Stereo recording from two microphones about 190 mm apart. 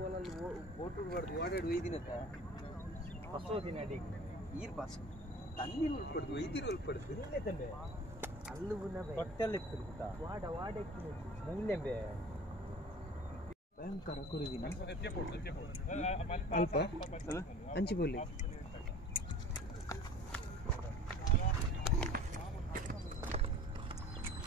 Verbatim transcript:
ಓಡಾಡು ಒಯ್ದಿನಕ್ಕ ಹೊಸೋದಿನ ಅಡಿಗೆ ಈರು ಪಾಸ್ ತಣ್ಣೀರು ಉಳ್ಪಡ್ದು ಒಯ್ದಿರು ಉಳ್ಪಡ್ದು ಇಲ್ಲೇ ತಂಬೆ ಅಲ್ಲು ತೊಟ್ಟೆಲ್ಲ ಇತ್ತು ಗೊತ್ತಾ ವಾಡ ವಾಡ ಇತ್ತು ಮುಂಗ್ಲೆಂಬೆ ಭಯಂಕರ ಕುರುದಿನ ಅಲ್ಪ ಹಂಚಿಬೋಲಿ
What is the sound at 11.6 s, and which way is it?
Speech, 10° left (ahead or behind).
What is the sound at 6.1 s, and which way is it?
Speech, 65° left (ahead or behind).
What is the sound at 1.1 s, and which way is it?
Speech, 60° left (ahead or behind).